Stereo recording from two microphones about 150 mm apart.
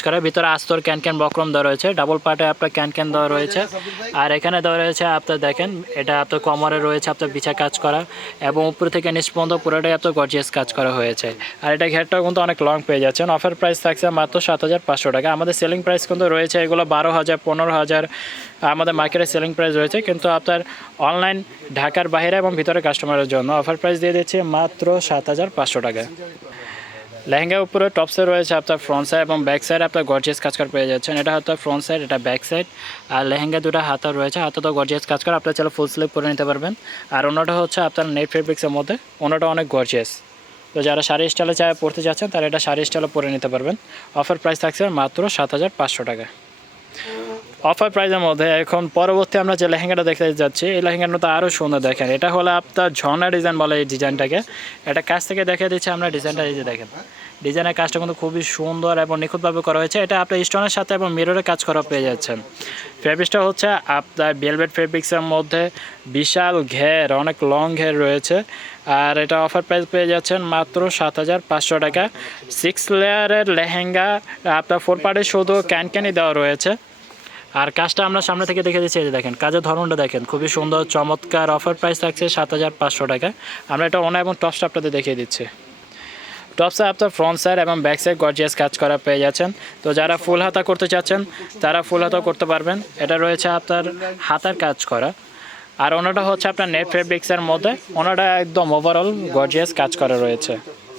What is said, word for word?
করার ভিতরে আস্তর can can বক্রম দেওয়া রয়েছে, ডাবল পার্টে আপনার ক্যান ক্যান দেওয়া রয়েছে। আর এখানে দেওয়া রয়েছে আপনার দেখেন এটা আপনার কোমরে রয়েছে আপনার বিছা কাজ করা এবং উপর থেকে নিচ পর্যন্ত পুরোটাই আপনার গর্জিয়াস কাজ করা হয়েছে। আর এটা ঘেরটাও কিন্তু অনেক লং পেয়ে যাচ্ছেন। অফার প্রাইস থাকছে মাত্র সাত হাজার পাঁচশো টাকা। আমাদের সেলিং প্রাইস কিন্তু রয়েছে এগুলো বারো হাজার পনেরো হাজার আমাদের মার্কেটে সেলিং প্রাইস রয়েছে, কিন্তু আপনার অনলাইন ঢাকার বাইরে এবং ভিতরে কাস্টমারের জন্য অফার প্রাইস দিয়ে দিচ্ছি মাত্র সাত হাজার পাঁচশো টাকা। লেহেঙ্গার উপরে টপসে রয়েছে আপনার ফ্রন্ট সাইড এবং ব্যাক সাইড আপনার গর্জিয়াস কাজ করা পেয়ে যাচ্ছেন। এটা হয়তো ফ্রন্ট সাইড, এটা ব্যাক সাইড। আর লেহেঙ্গা দুটো হাতা রয়েছে, হাতে তো গর্জিয়াস কাজ করা, আপনার চাইলে ফুল স্লিভ করে নিতে পারবেন। আর অন্যটা হচ্ছে আপনার নেট ফেব্রিক্সের মধ্যে, অন্যটা অনেক গর্জিয়াস। তো যারা শাড়ি স্টাইলে চায় পড়তে যাচ্ছেন তারা এটা শাড়ি স্টাইলে পরে নিতে পারবেন। অফার প্রাইস থাকছে মাত্র সাত হাজার পাঁচশো টাকা। অফার প্রাইসের মধ্যে এখন পরবর্তী আমরা যে লেহেঙ্গাটা দেখতে যাচ্ছি এই লেহেঙ্গাটা তো আরও সুন্দর দেখেন। এটা হলো আপনার ঝর্ণা ডিজাইন বলে এই ডিজাইনটাকে। এটা কাছ থেকে দেখে দিচ্ছি আমরা ডিজাইনটা, এই যে দেখেন ডিজাইনের কাজটা কিন্তু খুবই সুন্দর এবং নিখুঁতভাবে করা হয়েছে। এটা আপনার স্টোনের সাথে এবং মিররের কাজ করা পেয়ে যাচ্ছেন। ফেব্রিক্সটা হচ্ছে আপনার ভেলভেট ফেব্রিক্সের মধ্যে বিশাল ঘের, অনেক লং ঘের রয়েছে। আর এটা অফার প্রাইস পেয়ে যাচ্ছেন মাত্র সাত হাজার পাঁচশো টাকা। সিক্স লেয়ারের লেহেঙ্গা আপনার ফোর পার্টে শুধু ক্যানক্যানই দেওয়া রয়েছে। আর কাজটা আমরা সামনে থেকে দেখে দিচ্ছি, এই যে দেখেন কাজের ধরনটা দেখেন খুবই সুন্দর চমৎকার। অফার প্রাইস থাকছে সাত হাজার পাঁচশো টাকা। আমরা এটা ওনা এবং টপসটা আপনাদের দেখিয়ে দিচ্ছি। টপসে আপনার ফ্রন্ট সাইড এবং ব্যাক সাইড গর্জিয়াস কাজ করা পেয়ে যাচ্ছেন। তো যারা ফুল হাতা করতে চাচ্ছেন তারা ফুল হাতা করতে পারবেন। এটা রয়েছে আপনার হাতার কাজ করা। আর ওনাটা হচ্ছে আপনার নেট ফেব্রিক্সের মধ্যে, ওনাটা একদম ওভারঅল গর্জিয়াস কাজ করা রয়েছে।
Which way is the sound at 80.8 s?
5° right (ahead or behind).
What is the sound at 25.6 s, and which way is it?
Speech, centre (ahead or behind).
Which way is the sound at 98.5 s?
35° left (ahead or behind).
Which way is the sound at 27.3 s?
Centre (ahead or behind).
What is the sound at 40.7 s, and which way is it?
Speech, centre (ahead or behind).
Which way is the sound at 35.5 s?
20° left (ahead or behind).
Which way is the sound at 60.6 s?
Centre (ahead or behind).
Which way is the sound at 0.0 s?
5° left (ahead or behind).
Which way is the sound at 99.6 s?
5° left (ahead or behind).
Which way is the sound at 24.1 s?
25° right (ahead or behind).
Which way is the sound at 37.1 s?
10° left (ahead or behind).